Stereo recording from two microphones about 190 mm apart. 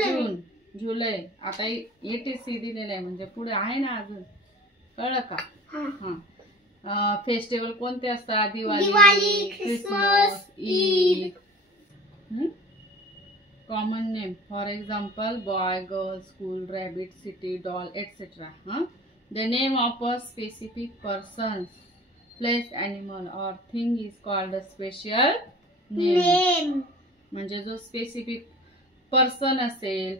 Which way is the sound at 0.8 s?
25° left (ahead or behind).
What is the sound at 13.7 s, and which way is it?
Speech, 25° left (ahead or behind).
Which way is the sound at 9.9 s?
5° right (ahead or behind).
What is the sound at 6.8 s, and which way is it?
Speech, 30° left (ahead or behind).